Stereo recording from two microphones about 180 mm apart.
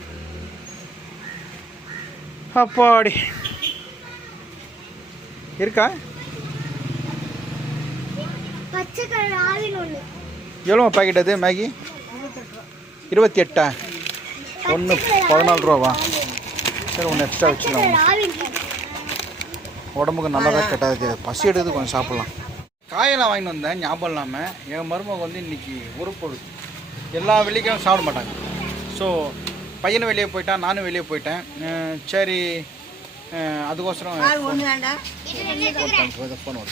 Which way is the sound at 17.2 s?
10° left (ahead or behind).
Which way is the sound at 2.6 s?
10° left (ahead or behind).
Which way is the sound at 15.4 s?
5° left (ahead or behind).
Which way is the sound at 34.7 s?
30° left (ahead or behind).